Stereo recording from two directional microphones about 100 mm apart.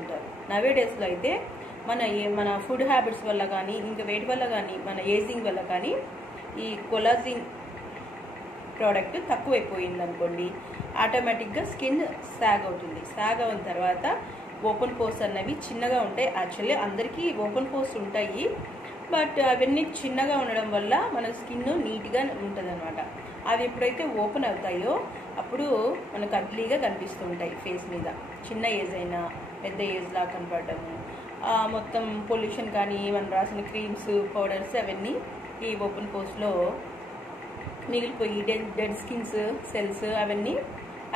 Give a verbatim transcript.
నవేడేస్లో అయితే మన మన ఫుడ్ హ్యాబిట్స్ వల్ల కానీ ఇంకా వేటి వల్ల కానీ మన ఏజింగ్ వల్ల కానీ ఈ కొలాజిన్ ప్రోడక్ట్ తక్కువైపోయింది అనుకోండి, ఆటోమేటిక్గా స్కిన్ సాగ్ అవుతుంది. సాగ్ అయిన తర్వాత ఓపెన్ పోర్స్ అన్నవి చిన్నగా ఉంటాయి. యాక్చువల్లీ అందరికీ ఓపెన్ పోర్స్ ఉంటాయి, బట్ అవన్నీ చిన్నగా ఉండడం వల్ల మన స్కిన్ నీట్గా ఉంటుంది అనమాట. అవి ఎప్పుడైతే ఓపెన్ అవుతాయో అప్పుడు మనకు అగ్లీగా కనిపిస్తూ ఉంటాయి ఫేస్ మీద. చిన్న ఏజ్ అయినా పెద్ద ఏజ్లా కనపడటము, మొత్తం పొల్యూషన్ కానీ మనం రాసిన క్రీమ్స్ పౌడర్స్ అవన్నీ ఈ open పోర్స్లో మిగిలిపోయి dead dead skins cells అవన్నీ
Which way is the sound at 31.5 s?
15° left (ahead or behind).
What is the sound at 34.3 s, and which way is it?
A woman's voice, 15° left (ahead or behind).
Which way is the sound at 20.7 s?
15° left (ahead or behind).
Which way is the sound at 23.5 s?
15° left (ahead or behind).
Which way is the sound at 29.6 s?
15° left (ahead or behind).